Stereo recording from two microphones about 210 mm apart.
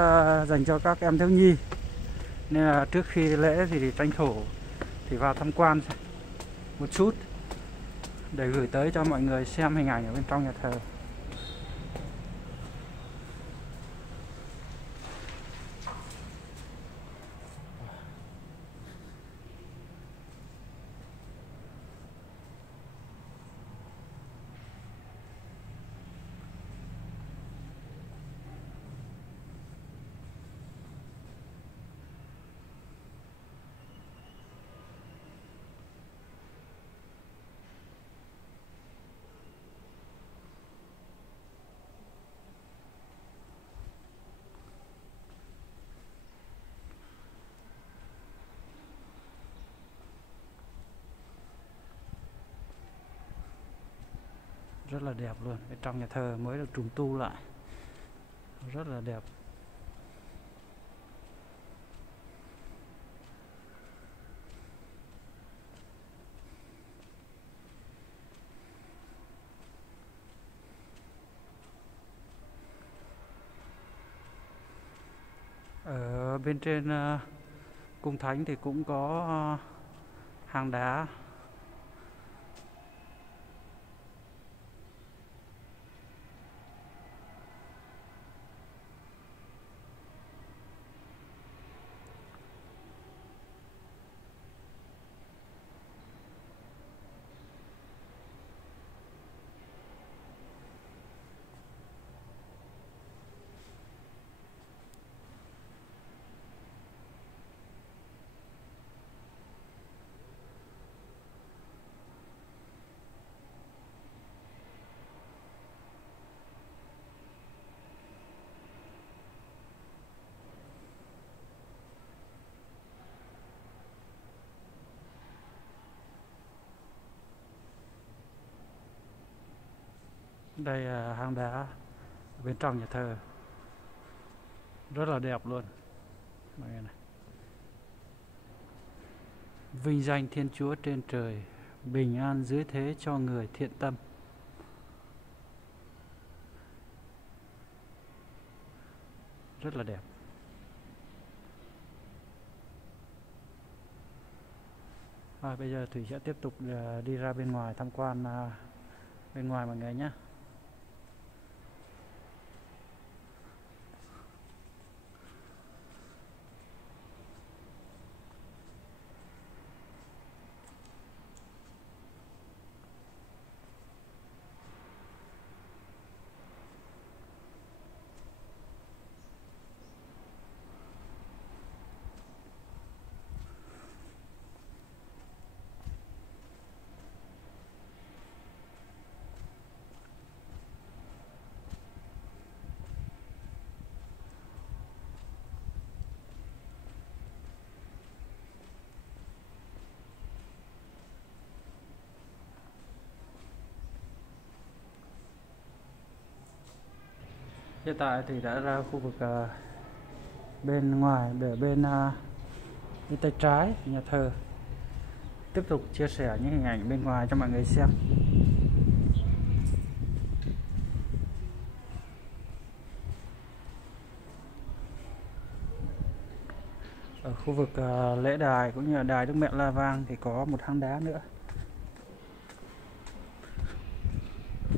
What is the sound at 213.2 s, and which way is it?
Speech, 30° right (ahead or behind).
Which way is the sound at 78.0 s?
Centre (ahead or behind).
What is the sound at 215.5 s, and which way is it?
Speech, 5° right (ahead or behind).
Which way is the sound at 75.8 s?
Centre (ahead or behind).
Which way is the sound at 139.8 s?
Centre (ahead or behind).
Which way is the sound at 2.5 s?
Centre (ahead or behind).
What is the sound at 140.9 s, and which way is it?
Speech, centre (ahead or behind).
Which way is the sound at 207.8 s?
Centre (ahead or behind).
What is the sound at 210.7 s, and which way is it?
A man's voice, 15° right (ahead or behind).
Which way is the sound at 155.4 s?
5° left (ahead or behind).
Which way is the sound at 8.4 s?
Centre (ahead or behind).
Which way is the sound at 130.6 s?
5° left (ahead or behind).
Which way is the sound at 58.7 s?
Centre (ahead or behind).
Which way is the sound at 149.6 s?
Centre (ahead or behind).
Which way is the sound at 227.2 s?
10° right (ahead or behind).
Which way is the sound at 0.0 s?
20° right (ahead or behind).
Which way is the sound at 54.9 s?
Centre (ahead or behind).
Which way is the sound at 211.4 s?
20° right (ahead or behind).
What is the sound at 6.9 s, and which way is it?
Speech, centre (ahead or behind).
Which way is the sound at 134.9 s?
5° left (ahead or behind).